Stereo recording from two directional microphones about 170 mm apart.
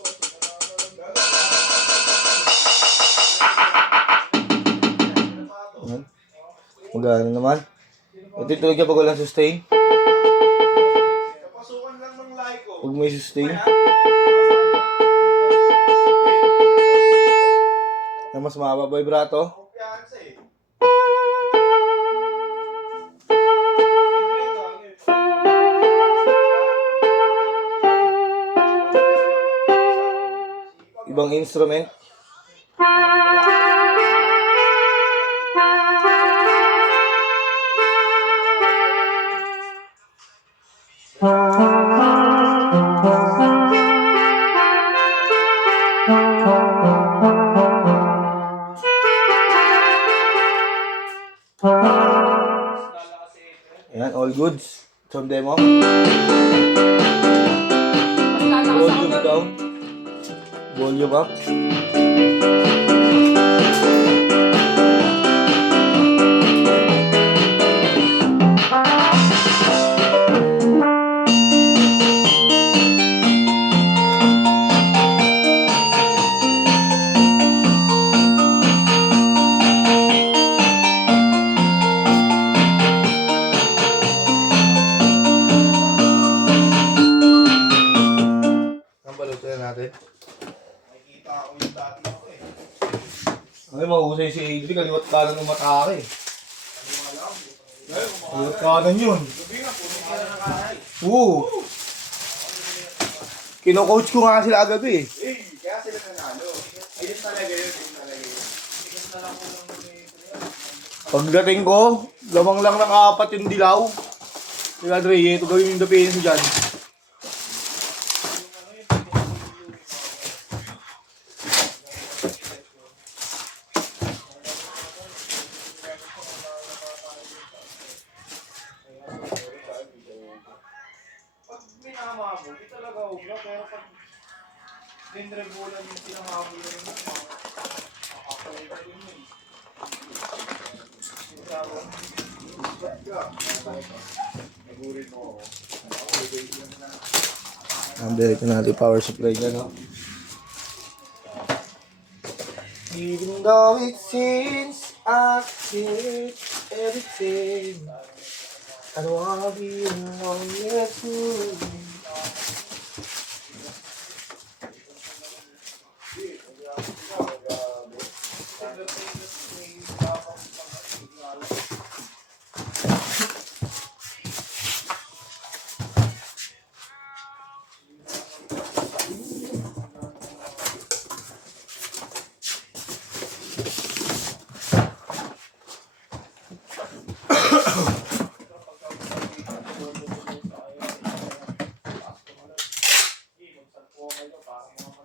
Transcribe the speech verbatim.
Magana naman. Ito tuloy ka pag walang sustain. Pag may sustain. Na mas mahaba vibrato. Ibang instrument. Ayan, all goods. Sound demo. Volume down. Volume up. Ay, mahusay si Adri, kaliwat kanan ng matake. Kaliwat kanan yun. Oo. Kino-coach ko nga sila agabi eh. Eh, kaya sila nanalo. Ayun talaga yun, ayun talaga yun. Pagdating ko, lamang lang ng apat yung dilaw. Si Adri, ito gawin yung dapihin mo dyan. Hindi talaga obra, pero pag dinrebulan yung pinamahuli rin mo, makakapalay ka rin yun. Nagurin mo ako. Ang direct na natin power supply niya, no? Even though it seems I did everything, I don't wanna be alone yet too.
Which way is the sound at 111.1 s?
5° left (ahead or behind).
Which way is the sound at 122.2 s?
15° left (ahead or behind).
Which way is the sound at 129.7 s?
35° right (ahead or behind).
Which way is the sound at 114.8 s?
5° left (ahead or behind).